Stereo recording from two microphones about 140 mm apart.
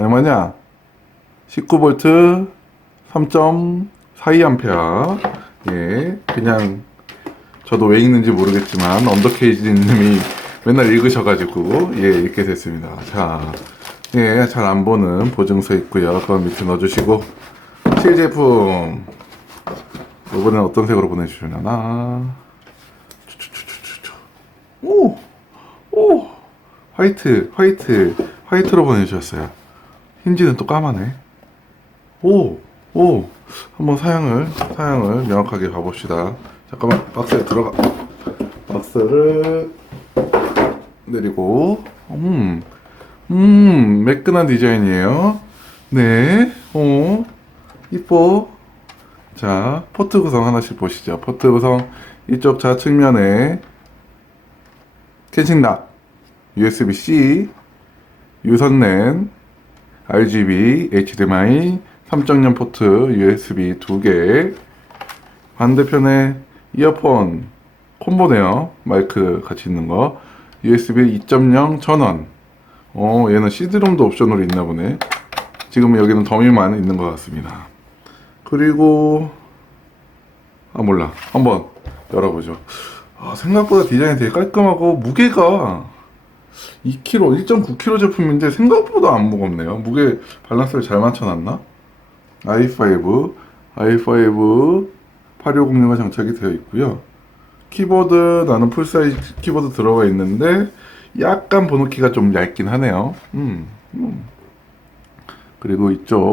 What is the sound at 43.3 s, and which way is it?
Speech, 10° left (ahead or behind).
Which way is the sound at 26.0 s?
5° left (ahead or behind).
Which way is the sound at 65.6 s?
10° left (ahead or behind).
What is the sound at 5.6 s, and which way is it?
Speech, centre (ahead or behind).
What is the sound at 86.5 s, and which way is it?
Speech, 35° left (ahead or behind).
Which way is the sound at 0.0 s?
15° left (ahead or behind).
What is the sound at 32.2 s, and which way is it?
Speech, 15° left (ahead or behind).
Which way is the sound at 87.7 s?
15° left (ahead or behind).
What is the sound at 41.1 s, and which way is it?
Speech, 40° left (ahead or behind).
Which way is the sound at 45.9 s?
5° left (ahead or behind).